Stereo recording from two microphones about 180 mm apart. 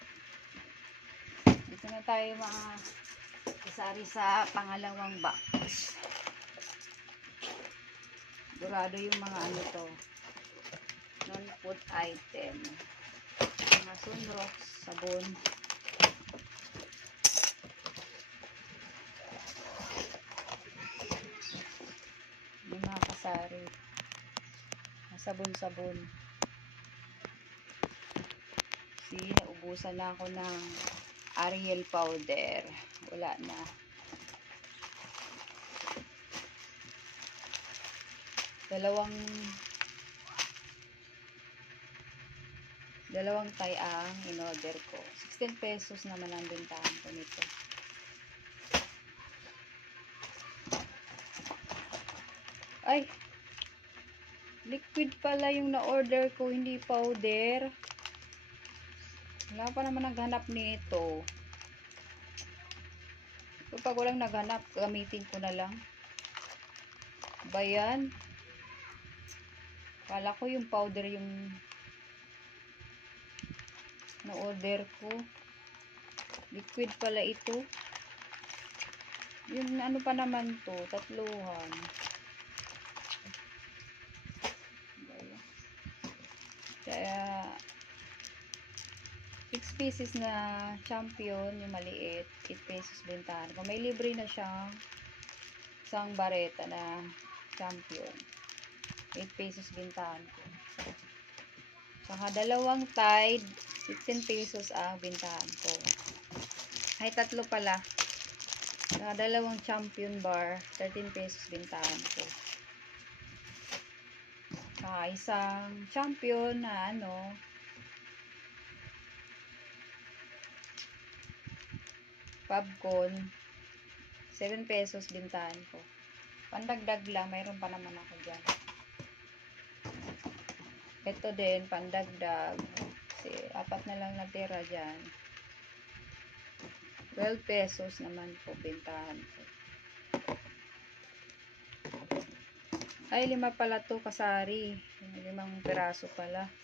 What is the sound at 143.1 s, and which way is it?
Speech, 20° right (ahead or behind).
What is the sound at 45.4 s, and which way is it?
Speech, 15° right (ahead or behind).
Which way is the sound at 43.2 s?
15° right (ahead or behind).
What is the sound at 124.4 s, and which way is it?
Speech, 20° right (ahead or behind).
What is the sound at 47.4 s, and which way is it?
Frying, 5° left (ahead or behind).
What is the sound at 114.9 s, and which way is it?
Speech, 15° right (ahead or behind).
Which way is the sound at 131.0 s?
20° right (ahead or behind).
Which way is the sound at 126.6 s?
10° right (ahead or behind).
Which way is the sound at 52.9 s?
15° right (ahead or behind).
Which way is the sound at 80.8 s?
5° left (ahead or behind).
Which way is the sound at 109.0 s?
20° right (ahead or behind).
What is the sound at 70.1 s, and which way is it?
Speech, 15° right (ahead or behind).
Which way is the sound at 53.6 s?
10° left (ahead or behind).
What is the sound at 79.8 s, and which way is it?
Speech, 10° right (ahead or behind).